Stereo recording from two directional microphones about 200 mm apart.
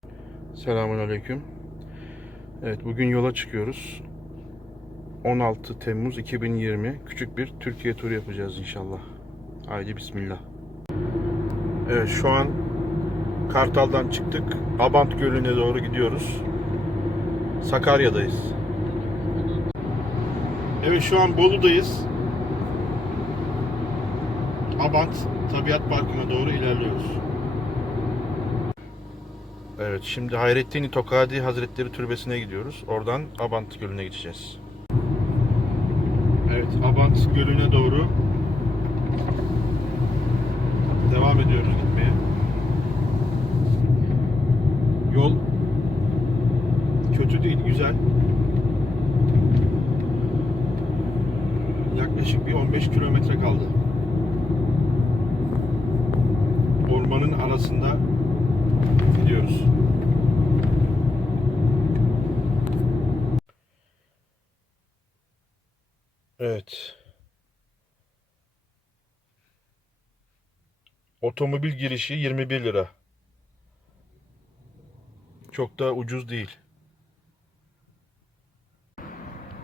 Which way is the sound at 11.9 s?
15° right (ahead or behind).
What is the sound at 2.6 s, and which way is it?
Speech, 10° right (ahead or behind).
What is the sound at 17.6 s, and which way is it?
Speech, 15° right (ahead or behind).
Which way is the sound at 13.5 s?
10° right (ahead or behind).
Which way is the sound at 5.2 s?
10° right (ahead or behind).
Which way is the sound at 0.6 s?
5° right (ahead or behind).